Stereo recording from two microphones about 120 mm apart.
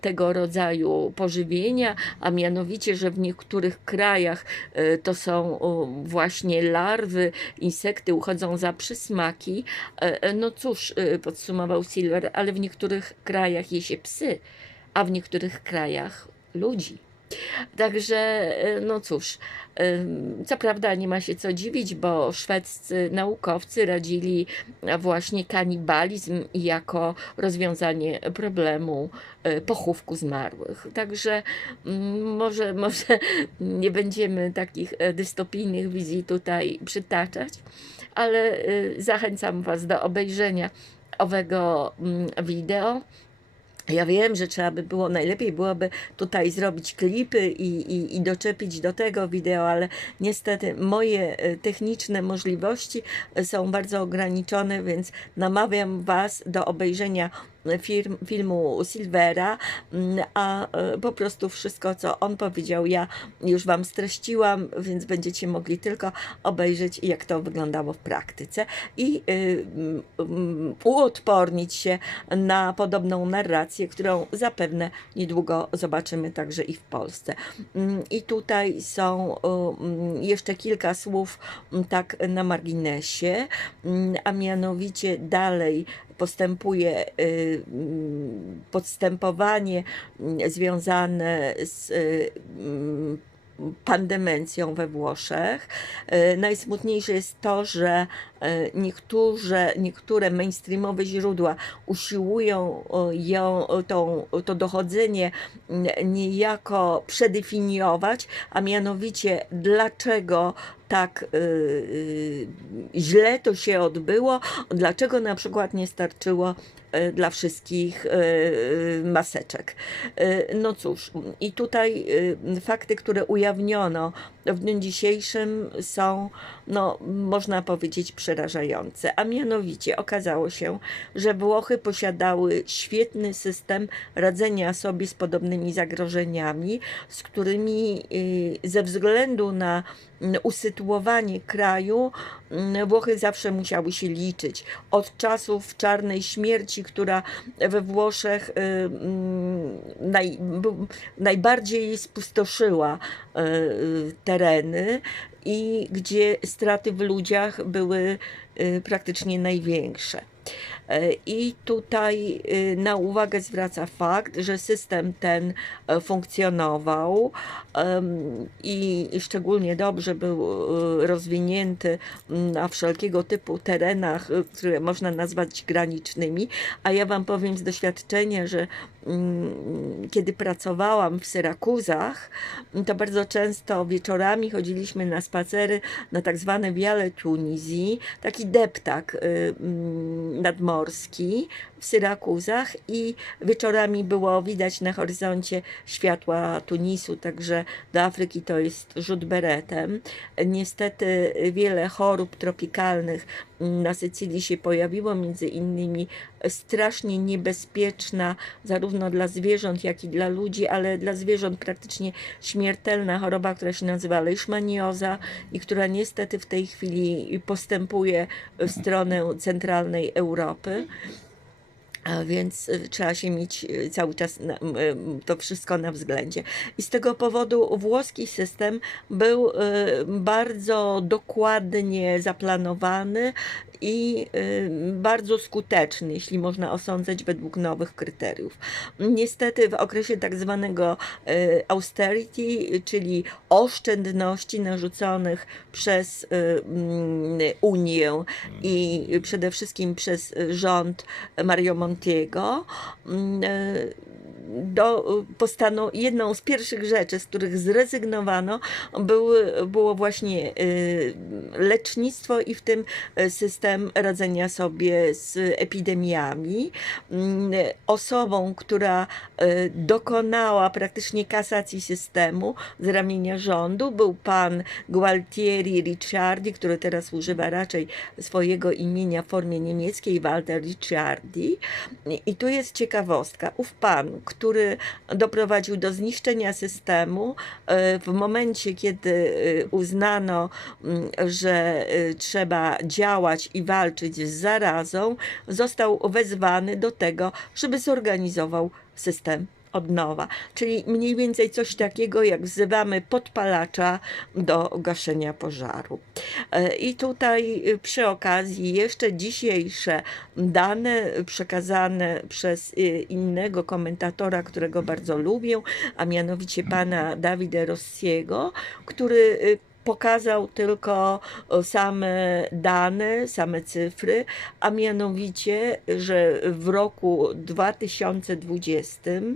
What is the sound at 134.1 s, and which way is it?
Speech, 30° left (ahead or behind).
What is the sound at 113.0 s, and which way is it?
Speech, 35° left (ahead or behind).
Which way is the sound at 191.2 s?
40° left (ahead or behind).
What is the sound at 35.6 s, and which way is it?
Speech, 40° left (ahead or behind).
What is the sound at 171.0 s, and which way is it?
Speech, 45° left (ahead or behind).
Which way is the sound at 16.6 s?
10° right (ahead or behind).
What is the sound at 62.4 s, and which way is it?
Speech, 40° left (ahead or behind).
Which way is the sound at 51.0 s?
35° left (ahead or behind).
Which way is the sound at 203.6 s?
40° left (ahead or behind).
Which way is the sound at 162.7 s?
40° left (ahead or behind).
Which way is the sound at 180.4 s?
40° left (ahead or behind).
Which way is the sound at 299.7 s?
45° left (ahead or behind).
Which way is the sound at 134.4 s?
50° left (ahead or behind).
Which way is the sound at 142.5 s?
40° left (ahead or behind).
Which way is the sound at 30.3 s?
40° left (ahead or behind).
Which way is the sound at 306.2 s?
40° left (ahead or behind).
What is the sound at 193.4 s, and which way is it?
A woman's voice, 35° left (ahead or behind).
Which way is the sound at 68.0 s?
40° left (ahead or behind).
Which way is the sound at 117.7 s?
45° left (ahead or behind).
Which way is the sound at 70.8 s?
45° left (ahead or behind).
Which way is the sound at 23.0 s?
45° left (ahead or behind).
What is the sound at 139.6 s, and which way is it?
Speech, 35° left (ahead or behind).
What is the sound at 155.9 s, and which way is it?
Speech, 40° left (ahead or behind).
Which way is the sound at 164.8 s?
35° left (ahead or behind).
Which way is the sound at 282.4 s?
35° left (ahead or behind).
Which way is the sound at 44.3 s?
5° right (ahead or behind).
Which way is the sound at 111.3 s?
25° left (ahead or behind).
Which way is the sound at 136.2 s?
35° left (ahead or behind).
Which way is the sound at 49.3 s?
35° left (ahead or behind).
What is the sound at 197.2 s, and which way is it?
A woman's voice, 35° left (ahead or behind).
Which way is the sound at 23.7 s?
35° left (ahead or behind).